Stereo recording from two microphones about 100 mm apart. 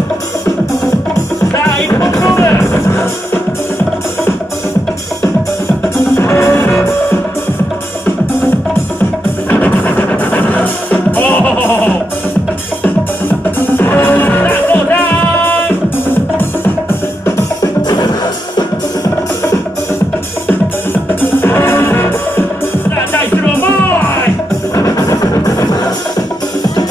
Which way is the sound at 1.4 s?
30° left (ahead or behind).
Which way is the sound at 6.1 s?
25° left (ahead or behind).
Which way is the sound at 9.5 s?
15° left (ahead or behind).